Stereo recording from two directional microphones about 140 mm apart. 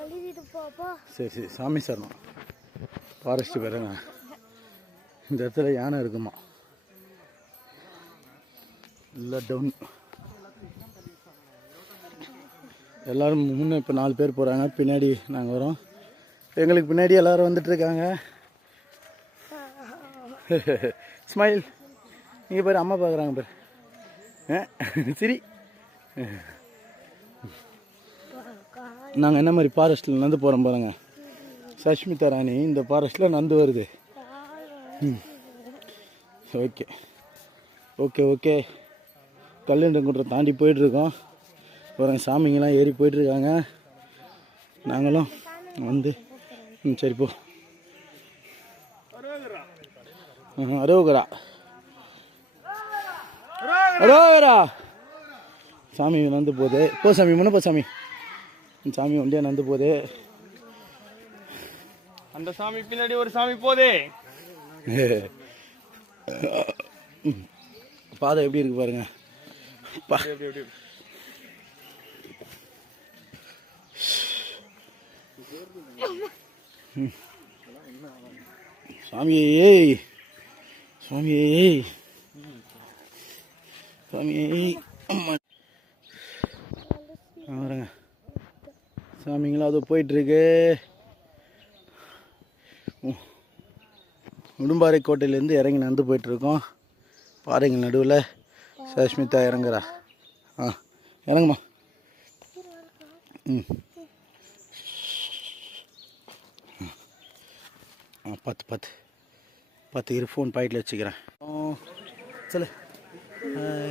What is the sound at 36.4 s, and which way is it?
Speech, 55° right (ahead or behind).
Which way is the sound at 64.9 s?
85° right.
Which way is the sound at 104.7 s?
90° right.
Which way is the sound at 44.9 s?
50° right (ahead or behind).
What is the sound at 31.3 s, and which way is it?
A man's voice, 65° right (ahead or behind).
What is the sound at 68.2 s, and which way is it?
Speech, 40° right (ahead or behind).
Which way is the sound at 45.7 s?
55° right (ahead or behind).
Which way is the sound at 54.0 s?
45° right (ahead or behind).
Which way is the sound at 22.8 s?
10° right (ahead or behind).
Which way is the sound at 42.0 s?
45° right (ahead or behind).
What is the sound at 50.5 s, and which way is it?
Speech, 40° right (ahead or behind).